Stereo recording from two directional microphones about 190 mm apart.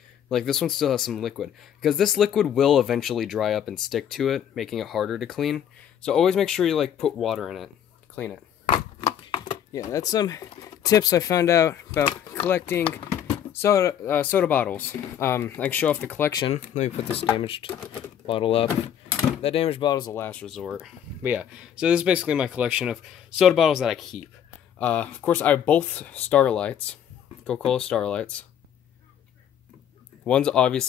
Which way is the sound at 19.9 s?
15° left (ahead or behind).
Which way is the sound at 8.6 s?
25° left (ahead or behind).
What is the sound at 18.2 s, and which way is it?
Speech, 30° left (ahead or behind).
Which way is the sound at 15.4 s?
10° left (ahead or behind).